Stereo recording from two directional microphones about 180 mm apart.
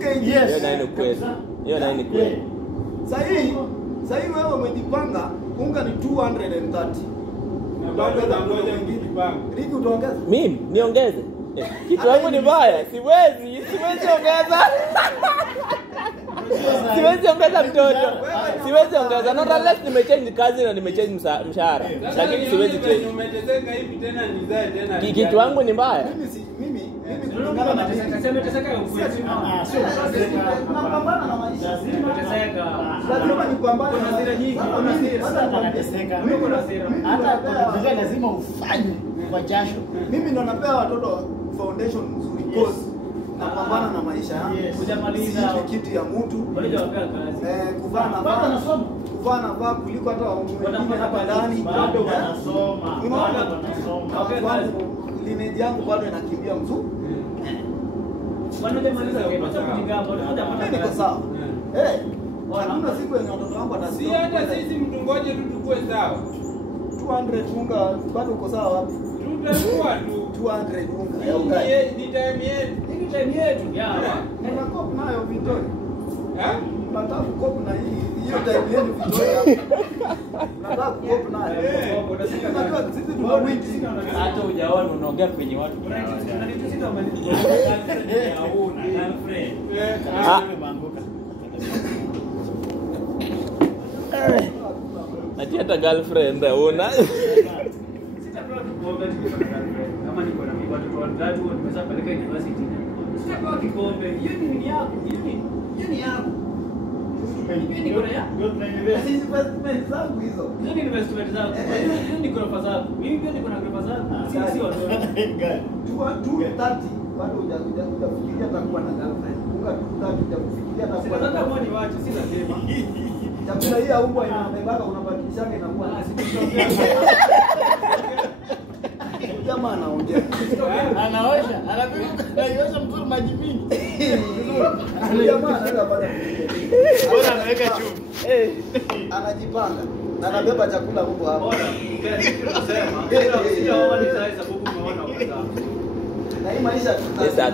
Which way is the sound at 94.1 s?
25° right (ahead or behind).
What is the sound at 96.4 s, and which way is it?
Speech, 15° right (ahead or behind).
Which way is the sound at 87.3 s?
25° right (ahead or behind).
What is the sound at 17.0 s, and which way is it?
A woman's voice, 25° right (ahead or behind).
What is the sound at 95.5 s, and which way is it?
A man's voice, 30° right (ahead or behind).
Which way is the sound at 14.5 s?
15° right (ahead or behind).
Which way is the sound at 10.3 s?
20° right (ahead or behind).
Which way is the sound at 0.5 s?
20° right (ahead or behind).